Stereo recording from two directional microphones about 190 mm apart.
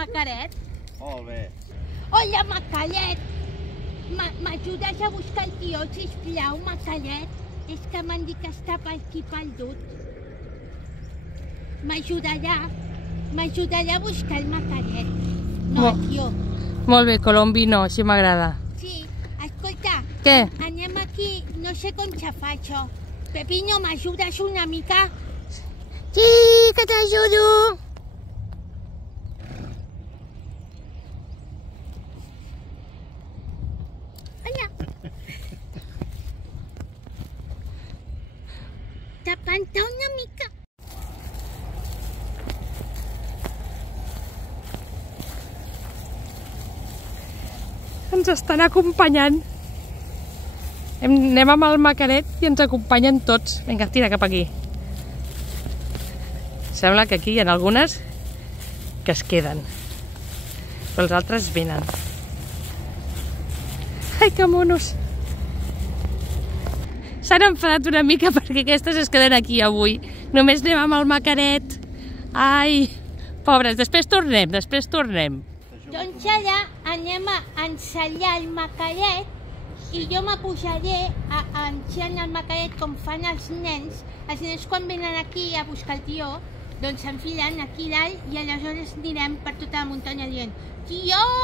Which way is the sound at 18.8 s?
45° left (ahead or behind).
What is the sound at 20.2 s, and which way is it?
Speech, 20° left (ahead or behind).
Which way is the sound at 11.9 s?
45° left (ahead or behind).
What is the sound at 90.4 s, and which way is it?
A woman's voice, 55° left (ahead or behind).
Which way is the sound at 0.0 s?
25° left (ahead or behind).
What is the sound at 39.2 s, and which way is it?
Vehicle, 50° left (ahead or behind).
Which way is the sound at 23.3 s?
45° left (ahead or behind).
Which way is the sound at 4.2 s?
40° left (ahead or behind).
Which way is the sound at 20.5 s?
45° left (ahead or behind).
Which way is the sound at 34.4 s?
45° left (ahead or behind).